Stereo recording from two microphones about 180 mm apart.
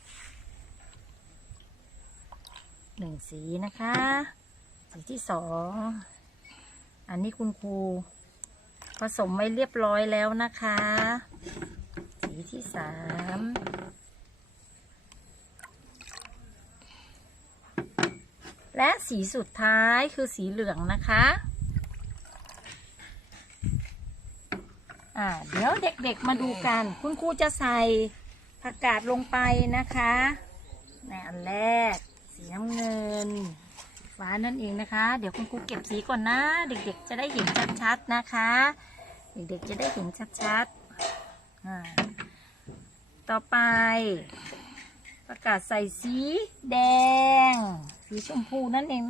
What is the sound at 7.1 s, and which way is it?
Speech, 10° left (ahead or behind).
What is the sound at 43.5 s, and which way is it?
A woman's voice, 15° left (ahead or behind).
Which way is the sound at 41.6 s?
Centre (ahead or behind).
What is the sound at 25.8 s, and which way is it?
Speech, 15° left (ahead or behind).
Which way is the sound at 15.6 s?
5° right (ahead or behind).